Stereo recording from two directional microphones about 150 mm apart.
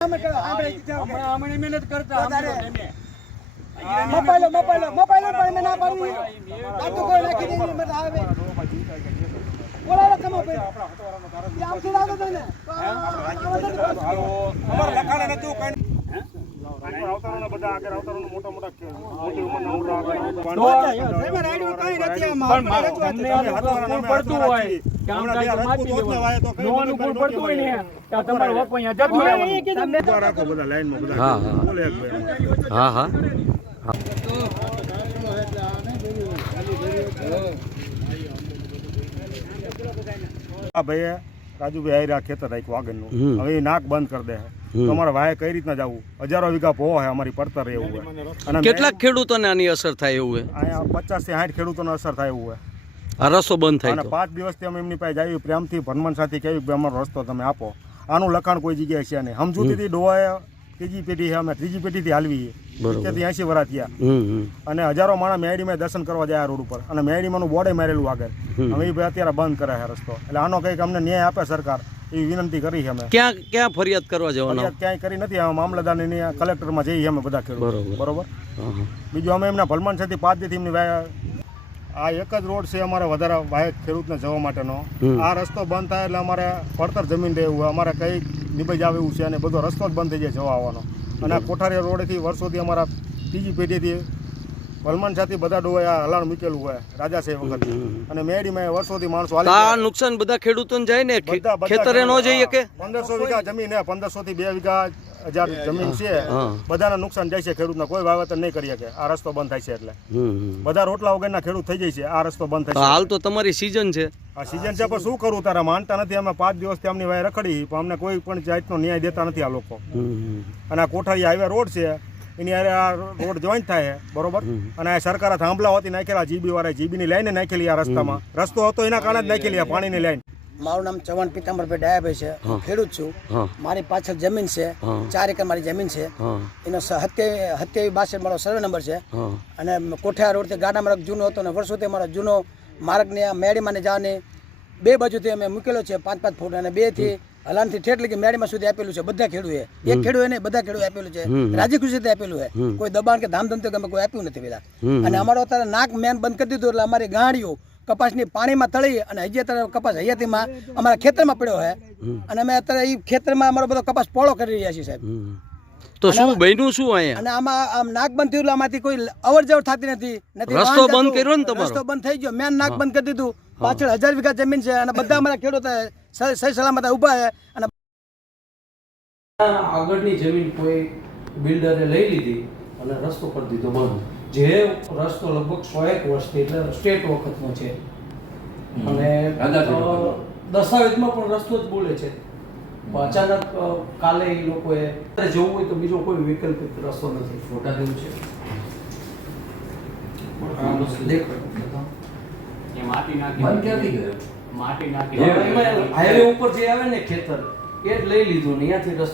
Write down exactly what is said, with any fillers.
અમે મહેનત કરતા મોબાઈલ મોબાઈલ મોબાઈલ પર મેં ના પાડી આ તો કોઈ નાખી દેની મત આવે બોલાવો કમો પે આમ થી લાગો તો ને અમાર લખાણે નતું કઈ આવતારોના બધા આગળ આવતારોનો મોટા મોટા મોટી ઉંમરના મોટા આગળ સાહેબ રાઈડો કાઈ નથી આમાં તમને હાથવાળાને પડતું હોય કે આમ કાઈ માપી દેવાય તો કઈ અનુકૂળ પડતું હોય ને કે તમારો વપ અહીંયા જતું રહેવાનું તમને તો રાખો બધા લાઈનમાં બધા હા હા બોલે એક ભાઈ હા હા તો એટલે આને આ ભાઈ રાજુભાઈ આયરા ખેતર રાખ્યું આગળનું હવે એ નાક બંધ કરી દે તમારે વાય કઈ રીતના જવું હજારો વીઘા ભો હે અમારી પડતર એવું હોય અને કેટલાક ખેડૂતોને આની અસર થાય એવું હોય અહીંયા પચાસ થી સાઠ ખેડૂતોને અસર થાય એવું હોય આ રસ્તો બંધ થાય અને પાંચ દિવસથી અમે એમની પાસે જઈએ પ્રેમથી ભનમન સાથે કહ્યું કે અમારો રસ્તો તમે આપો આનું લખાણ કોઈ જગ્યાએ છે નહીં સમજૂતીથી ડોવાએ ત્રીજી પેઢી છે અમે ત્રીજી પેઢીથી હાલવી ત્યાંથી એસી વર્ષ થયા અને હજારો માણસ મેરડીમાં દર્શન કરવા જાય રોડ ઉપર અને મેરડીમાંનું બોર્ડે મારેલું આગળ હવે એ અત્યારે બંધ કરે છે રસ્તો એટલે આનો કંઈક અમને ન્યાય આપે સરકાર એવી વિનંતી કરી છે અમે ક્યાં ક્યાં ફરિયાદ કરવા જવાનું ક્યાંય કરી નથી અમે મામલતદારની કલેક્ટરમાં જઈએ અમે બધા ખેડૂતો બરોબર બીજું અમે એમના ભલમાન સાથે પાંચ દીથી એમની આ એક જ રોડ છે અમારે વધારે વાયક ખેડૂતને જવા માટેનો આ રસ્તો બંધ થાય એટલે અમારે પડતર જમીન રહેવું હોય અમારે કઈ નિભાઈ આવે એવું છે અને બધો રસ્તો જ બંધ થઈ જાય જવા આવવાનો અને આ કોઠારી રોડેથી વર્ષોથી અમારા ત્રીજી પેઢીથી ભલમાન સાથે બધા ડોવાય આ હલાણ મૂકેલું હોય રાજા સાહેબ વખત અને મેડીમાં વર્ષોથી માણસો આ નુકસાન બધા ખેડૂતોને જાય ને ખેતરે ન જઈએ કે પંદરસો વીઘા જમીન હે પંદરસો થી બે વીઘા હજાર જમીન છે બધાને નુકસાન જાય છે ખેડૂતને કોઈ વાવેતર નહીં કરી શકે આ રસ્તો બંધ થાય છે એટલે બધા રોટલા વગરના ખેડૂત થઈ જાય છે આ રસ્તો બંધ થાય છે હાલ તો તમારી સીઝન છે આ સીઝન છે પણ શું કરું તારા માનતા નથી અમે પાંચ દિવસથી અમની વાય રખડી પણ અમને કોઈ પણ જાતનો ન્યાય દેતા નથી આ લોકો અને આ કોઠારી હાઈવે રોડ છે એની આ રોડ જોઈન્ટ થાય બરોબર અને આ સરકારે થાંભલા હોતી નાખેલા જીબી વાળા જીબીની લાઈને નાખેલી આ રસ્તામાં રસ્તો હતો એના કારણે જ નાખેલી આ પાણીની લાઈન મારું નામ ચૌહાણ પીતાંબરભાઈ ડાયાભાઈ છે હું ખેડૂત છું મારી પાછળ જમીન છે ચાર એકર મારી જમીન છે એનો સત્યાવીસ સત્યાવીસ બાસઠ મારો સર્વે નંબર છે અને કોઠિયા રોડથી ગાડા માર્ગ જૂનો હતો અને વર્ષોથી અમારો જૂનો માર્ગને મેડીમાં જવાની બે બાજુથી અમે મૂકેલો છે પાંચ પાંચ ફૂટ અને બે થી હલાનથી ઠેઠ લગી મેડીમાં સુધી આપેલું છે બધા ખેડૂએ એક ખેડૂએ નહીં બધા ખેડૂએ આપેલું છે રાજી ખુશીથી આપેલું છે કોઈ દબાણ કે ધામધમથી અમે કોઈ આપ્યું નથી બધા અને અમારો અત્યારે નાક મેન બંધ કરી દીધું એટલે અમારી ગાડીઓ કપાસની પાણીમાં તળી અને હજી અત્યારે કપાસ હયાતીમાં અમારા ખેતરમાં પડ્યો છે અને અમે અત્યારે એ ખેતરમાં અમારો બધો કપાસ પોળો કરી રહ્યા છીએ સાહેબ તો શું બન્યું શું અહીંયા અને આમાં આમ નાક બંધ થયું આમાંથી કોઈ અવર જવર થતી નથી નથી રસ્તો બંધ કર્યો ને તમારો રસ્તો બંધ થઈ ગયો મેન નાક બંધ કરી દીધું પાછળ હજાર વીઘા જમીન છે અને બધા અમારા ખેડૂત સહી સલામત ઉભા છે અને આગળની જમીન કોઈ બિલ્ડરે લઈ લીધી અને રસ્તો કરી દીધો બંધ જે રસ્તો લગભગ સો એક વર્ષથી એટલે સ્ટેટ વખતનો છે અને દસ્તાવેજમાં પણ રસ્તો જ બોલે છે અચાનક કાલે એ લોકોએ જવું હોય તો બીજો કોઈ વૈકલ્પિક રસ્તો નથી ફોટા જેવું છે માટી નાખી બંધ ક્યાંથી ગયો માટી નાખી હાઈવે ઉપર જે આવે ને ખેતર એ જ લઈ લીધું ને અહીંયાથી રસ્તો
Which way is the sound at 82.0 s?
15° right (ahead or behind).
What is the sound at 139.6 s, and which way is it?
Speech, centre (ahead or behind).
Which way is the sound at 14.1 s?
20° right (ahead or behind).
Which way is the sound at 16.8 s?
10° left (ahead or behind).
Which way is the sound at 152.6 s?
5° right (ahead or behind).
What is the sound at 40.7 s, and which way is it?
Speech, 10° right (ahead or behind).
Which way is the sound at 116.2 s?
10° right (ahead or behind).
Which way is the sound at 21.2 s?
55° right (ahead or behind).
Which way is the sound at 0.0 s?
20° right (ahead or behind).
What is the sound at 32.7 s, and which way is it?
Speech, 30° right (ahead or behind).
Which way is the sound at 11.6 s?
5° left (ahead or behind).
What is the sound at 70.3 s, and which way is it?
Speech, 5° right (ahead or behind).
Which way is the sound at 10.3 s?
5° right (ahead or behind).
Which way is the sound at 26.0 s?
40° right (ahead or behind).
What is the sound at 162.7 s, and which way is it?
Speech, centre (ahead or behind).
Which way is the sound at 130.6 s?
Centre (ahead or behind).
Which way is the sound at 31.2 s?
25° right (ahead or behind).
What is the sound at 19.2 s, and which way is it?
Speech, 15° left (ahead or behind).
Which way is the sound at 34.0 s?
55° right (ahead or behind).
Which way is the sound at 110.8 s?
10° right (ahead or behind).